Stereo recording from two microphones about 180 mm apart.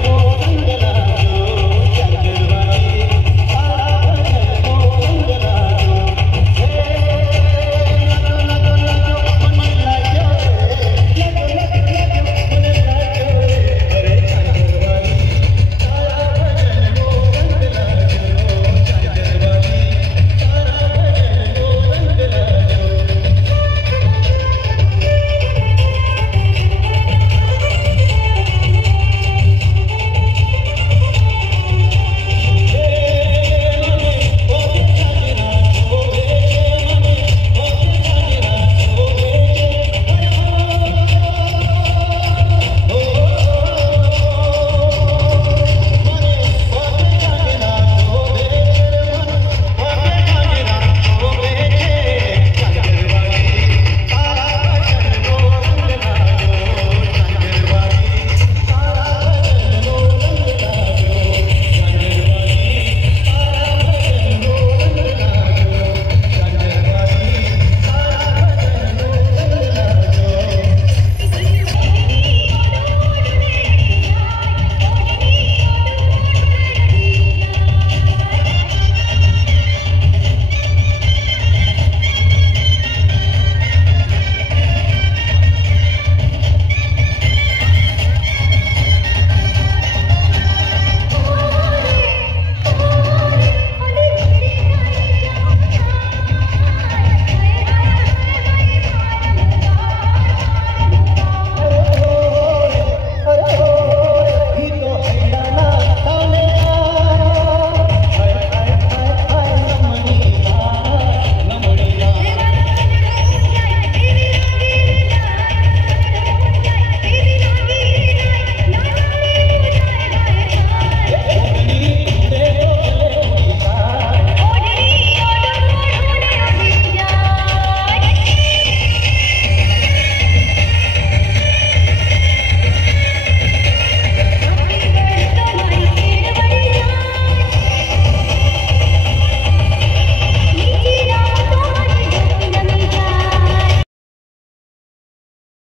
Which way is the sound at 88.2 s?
25° right (ahead or behind).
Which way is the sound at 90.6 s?
20° right (ahead or behind).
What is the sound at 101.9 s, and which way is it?
Music, 20° right (ahead or behind).